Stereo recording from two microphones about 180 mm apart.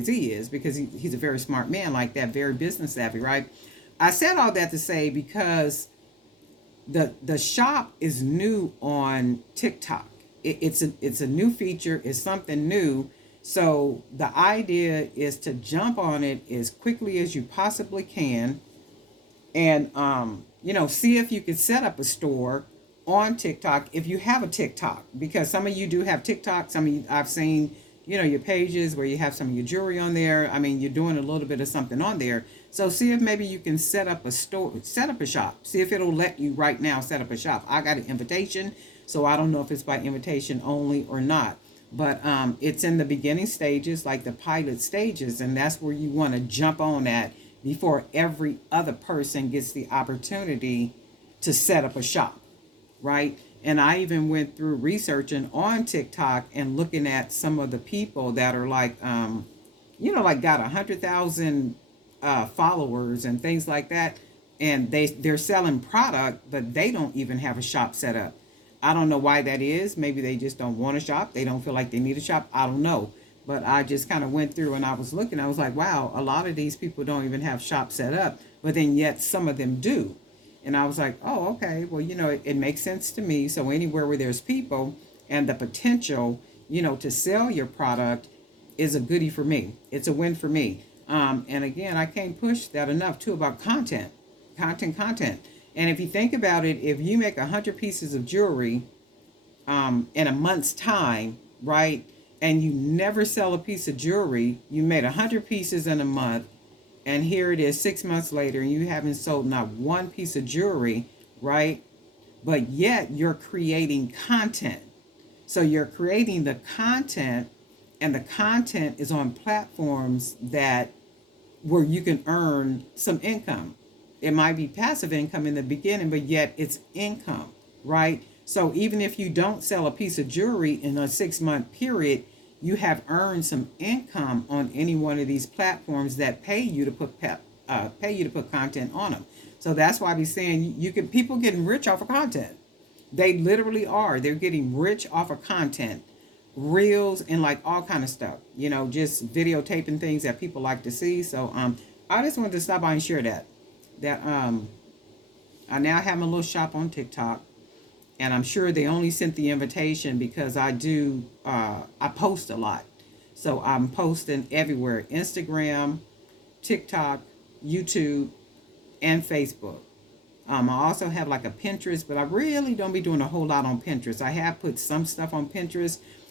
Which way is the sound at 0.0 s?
45° left (ahead or behind).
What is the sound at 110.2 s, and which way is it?
Speech, 45° left (ahead or behind).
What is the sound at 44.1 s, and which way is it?
Speech, 45° left (ahead or behind).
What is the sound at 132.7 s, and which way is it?
Speech, 45° left (ahead or behind).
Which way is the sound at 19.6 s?
40° left (ahead or behind).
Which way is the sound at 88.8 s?
45° left (ahead or behind).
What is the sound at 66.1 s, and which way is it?
Speech, 45° left (ahead or behind).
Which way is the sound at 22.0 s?
45° left (ahead or behind).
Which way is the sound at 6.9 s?
45° left (ahead or behind).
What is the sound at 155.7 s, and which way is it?
Speech, 45° left (ahead or behind).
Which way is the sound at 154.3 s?
45° left (ahead or behind).